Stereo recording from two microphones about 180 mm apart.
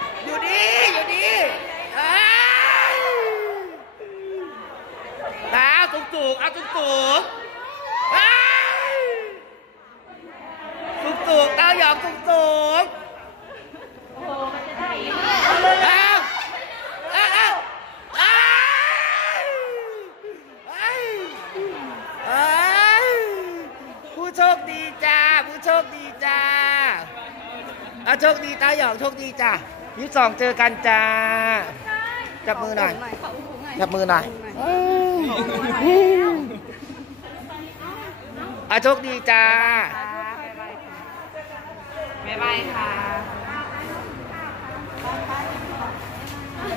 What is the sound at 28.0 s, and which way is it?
Speech, 35° left (ahead or behind).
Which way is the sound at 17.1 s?
35° left (ahead or behind).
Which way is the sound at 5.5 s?
40° left (ahead or behind).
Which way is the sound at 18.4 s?
45° left (ahead or behind).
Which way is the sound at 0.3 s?
35° left (ahead or behind).